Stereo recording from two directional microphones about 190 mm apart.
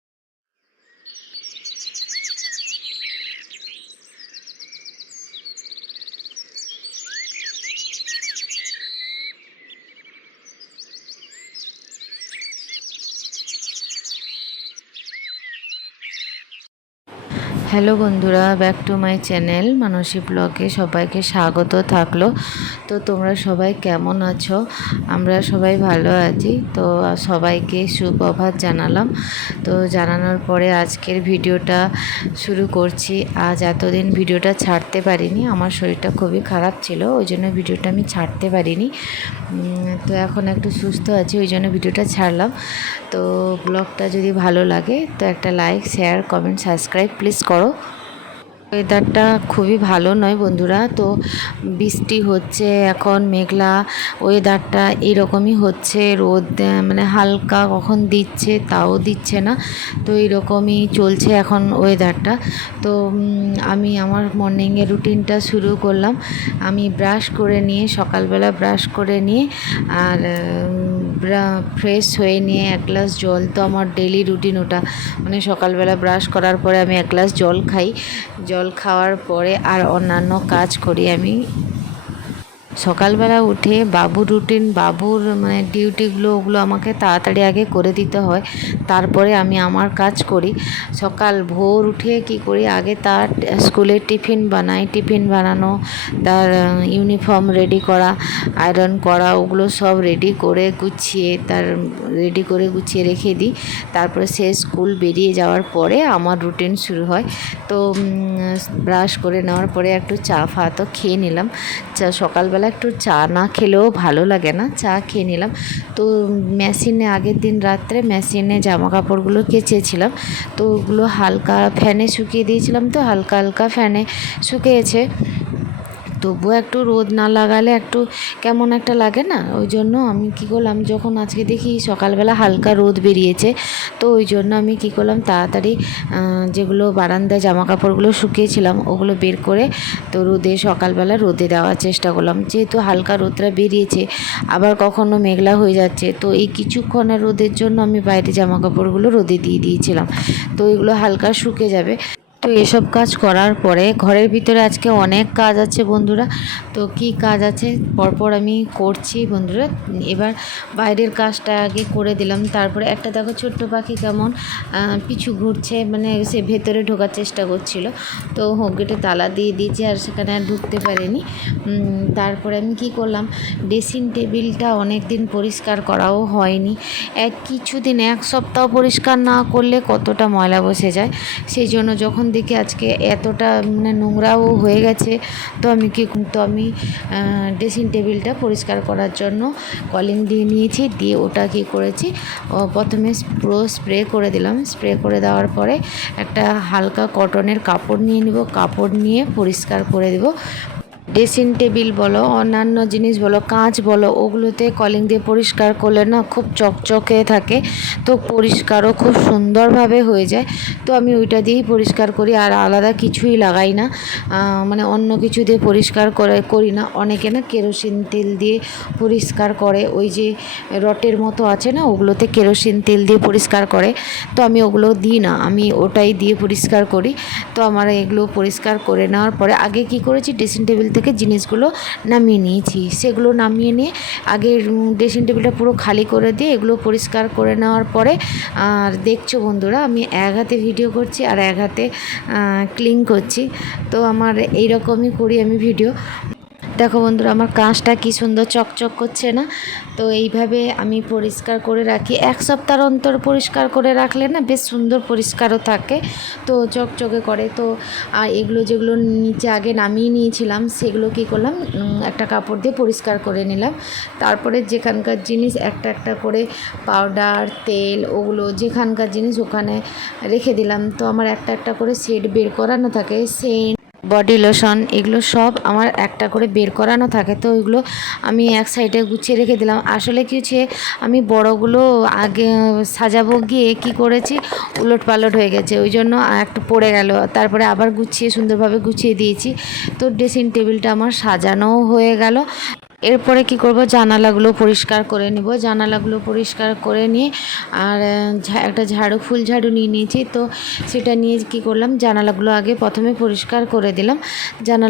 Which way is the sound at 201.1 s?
50° left (ahead or behind).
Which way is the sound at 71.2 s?
45° left (ahead or behind).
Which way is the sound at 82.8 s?
55° left (ahead or behind).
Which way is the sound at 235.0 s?
50° left (ahead or behind).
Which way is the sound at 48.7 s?
50° left (ahead or behind).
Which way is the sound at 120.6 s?
45° left (ahead or behind).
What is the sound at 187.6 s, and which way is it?
Speech, 40° left (ahead or behind).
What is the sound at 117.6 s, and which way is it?
Speech, 50° left (ahead or behind).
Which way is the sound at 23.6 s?
55° left (ahead or behind).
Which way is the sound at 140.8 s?
55° left (ahead or behind).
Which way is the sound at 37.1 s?
50° left (ahead or behind).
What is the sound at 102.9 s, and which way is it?
A woman's voice, 55° left (ahead or behind).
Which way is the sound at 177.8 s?
55° left (ahead or behind).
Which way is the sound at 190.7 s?
50° left (ahead or behind).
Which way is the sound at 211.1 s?
50° left (ahead or behind).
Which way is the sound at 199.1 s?
50° left (ahead or behind).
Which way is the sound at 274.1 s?
60° left (ahead or behind).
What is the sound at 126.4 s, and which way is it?
Speech, 50° left (ahead or behind).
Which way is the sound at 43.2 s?
45° left (ahead or behind).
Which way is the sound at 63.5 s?
50° left (ahead or behind).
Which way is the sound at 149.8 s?
55° left (ahead or behind).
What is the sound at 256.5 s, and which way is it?
Speech, 35° left (ahead or behind).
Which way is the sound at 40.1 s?
50° left (ahead or behind).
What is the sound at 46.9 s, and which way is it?
Speech, 60° left (ahead or behind).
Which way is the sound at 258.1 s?
35° left (ahead or behind).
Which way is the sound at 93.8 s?
55° left (ahead or behind).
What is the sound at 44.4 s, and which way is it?
Speech, 55° left (ahead or behind).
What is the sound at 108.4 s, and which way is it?
A woman's voice, 50° left (ahead or behind).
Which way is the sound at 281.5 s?
55° left (ahead or behind).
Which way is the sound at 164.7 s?
45° left (ahead or behind).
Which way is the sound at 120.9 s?
55° left (ahead or behind).